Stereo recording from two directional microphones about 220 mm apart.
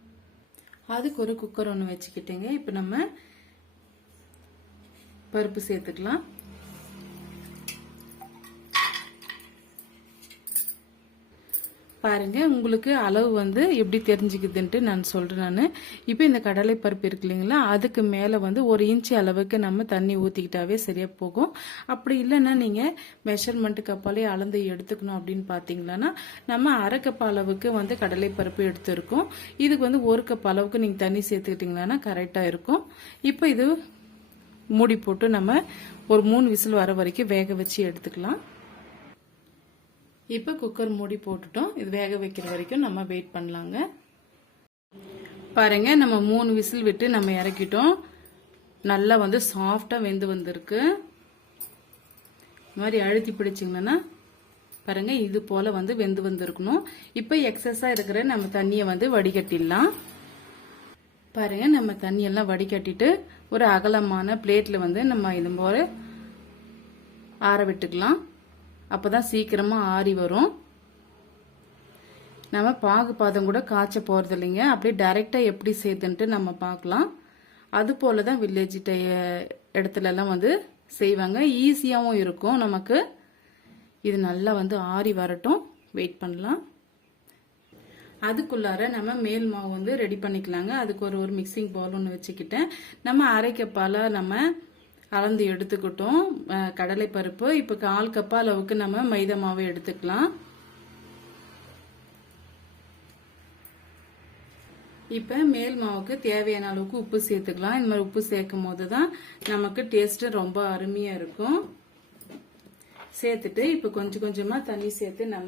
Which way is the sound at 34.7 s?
50° left (ahead or behind).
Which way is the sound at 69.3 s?
50° left (ahead or behind).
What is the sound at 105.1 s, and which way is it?
A woman's voice, 50° left (ahead or behind).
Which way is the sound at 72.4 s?
50° left (ahead or behind).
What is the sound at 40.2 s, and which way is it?
Speech, 35° left (ahead or behind).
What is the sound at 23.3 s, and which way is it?
Speech, 40° left (ahead or behind).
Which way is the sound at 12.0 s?
50° left (ahead or behind).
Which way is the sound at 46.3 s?
50° left (ahead or behind).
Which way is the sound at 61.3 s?
40° left (ahead or behind).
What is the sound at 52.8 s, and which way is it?
A woman's voice, 45° left (ahead or behind).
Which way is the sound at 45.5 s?
50° left (ahead or behind).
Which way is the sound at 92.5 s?
50° left (ahead or behind).